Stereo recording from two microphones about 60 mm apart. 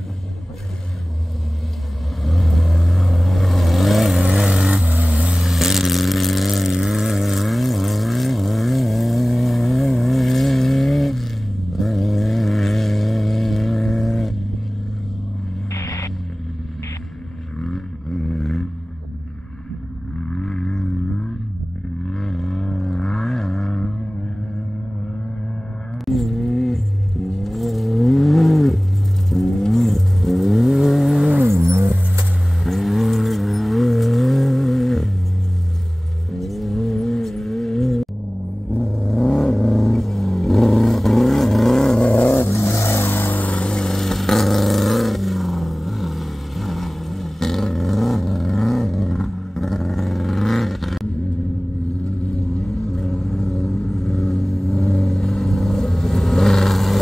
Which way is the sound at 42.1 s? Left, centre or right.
Left.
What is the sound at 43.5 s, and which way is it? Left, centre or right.
Vehicle, centre.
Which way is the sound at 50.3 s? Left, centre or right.
Centre.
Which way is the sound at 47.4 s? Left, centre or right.
Centre.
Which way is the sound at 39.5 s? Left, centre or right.
Centre.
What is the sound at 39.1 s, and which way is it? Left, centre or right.
Vehicle, centre.